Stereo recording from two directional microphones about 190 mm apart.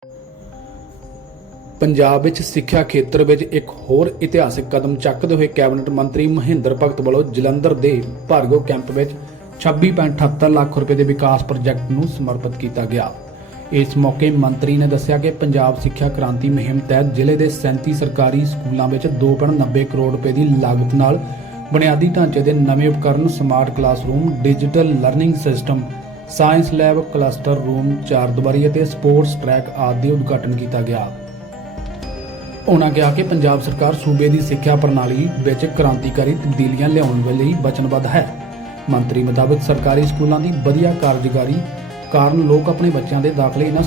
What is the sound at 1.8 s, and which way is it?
Speech, 40° right (ahead or behind).